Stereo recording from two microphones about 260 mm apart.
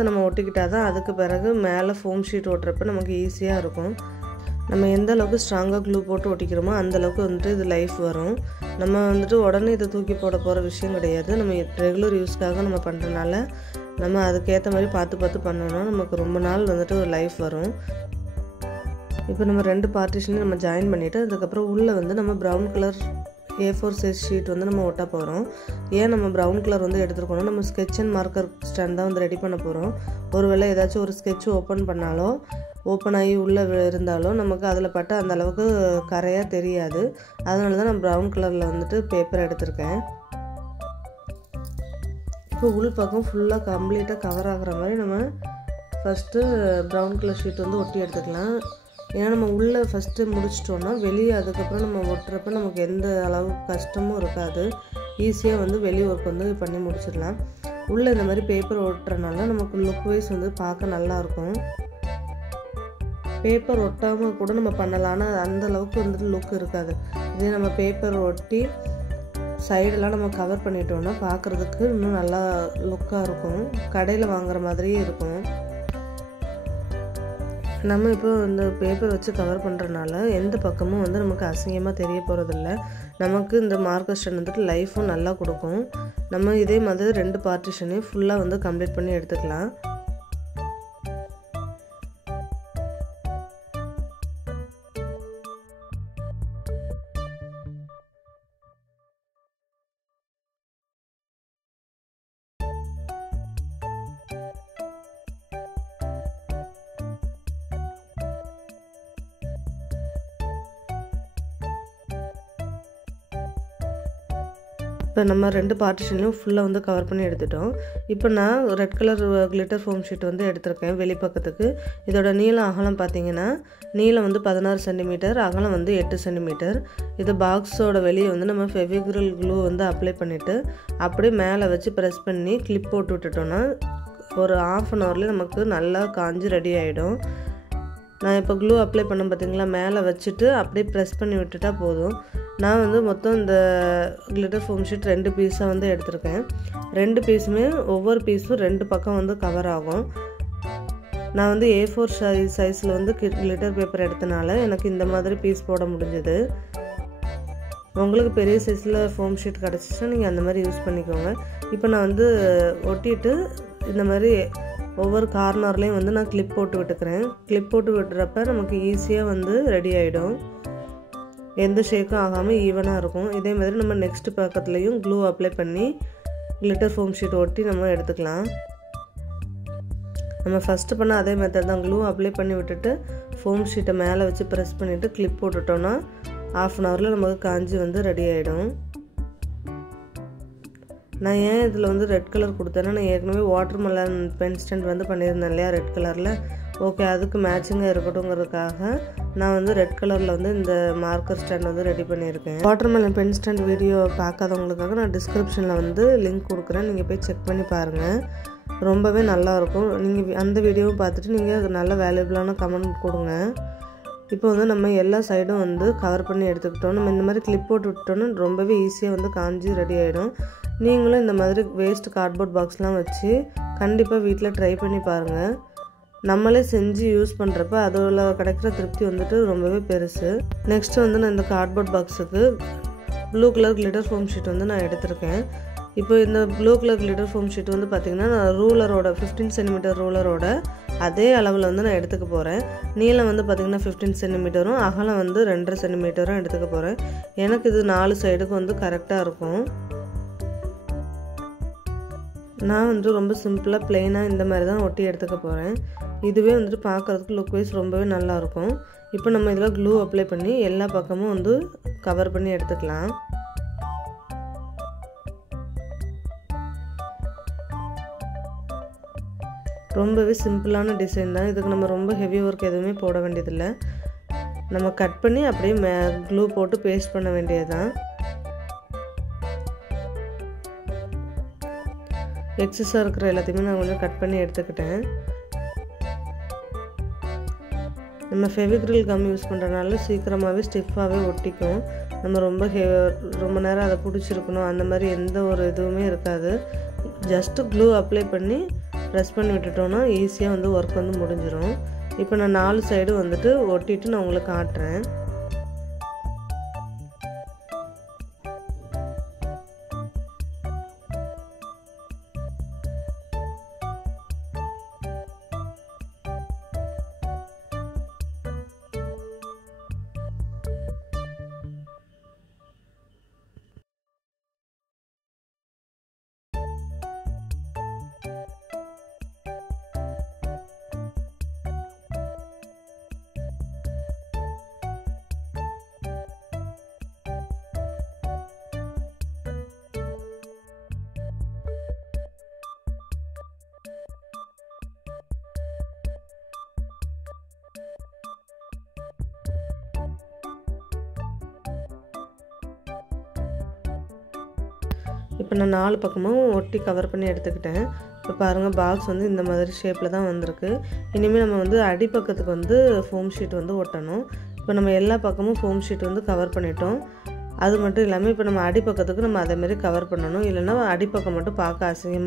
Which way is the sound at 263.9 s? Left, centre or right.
Centre.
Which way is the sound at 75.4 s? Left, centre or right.
Centre.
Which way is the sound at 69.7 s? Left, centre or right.
Centre.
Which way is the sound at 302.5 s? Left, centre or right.
Centre.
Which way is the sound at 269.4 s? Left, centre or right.
Centre.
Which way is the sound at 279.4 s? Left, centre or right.
Centre.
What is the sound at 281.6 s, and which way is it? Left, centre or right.
Speech, centre.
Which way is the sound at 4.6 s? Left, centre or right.
Centre.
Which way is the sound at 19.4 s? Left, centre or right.
Centre.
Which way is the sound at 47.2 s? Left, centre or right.
Centre.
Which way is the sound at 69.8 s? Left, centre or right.
Centre.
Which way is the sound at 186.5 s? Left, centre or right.
Centre.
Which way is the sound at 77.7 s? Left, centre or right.
Centre.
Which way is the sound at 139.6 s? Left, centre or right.
Centre.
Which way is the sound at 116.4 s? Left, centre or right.
Centre.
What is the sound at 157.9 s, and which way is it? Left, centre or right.
Speech, centre.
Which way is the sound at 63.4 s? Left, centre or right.
Centre.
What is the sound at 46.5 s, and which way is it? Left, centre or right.
Music, centre.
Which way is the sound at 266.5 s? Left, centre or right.
Centre.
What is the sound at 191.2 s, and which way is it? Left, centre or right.
A woman's voice, centre.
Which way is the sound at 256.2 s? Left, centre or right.
Centre.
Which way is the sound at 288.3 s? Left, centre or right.
Centre.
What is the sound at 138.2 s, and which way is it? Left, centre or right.
Speech, centre.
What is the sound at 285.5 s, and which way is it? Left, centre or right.
Music, centre.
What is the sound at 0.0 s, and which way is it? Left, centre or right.
Speech, centre.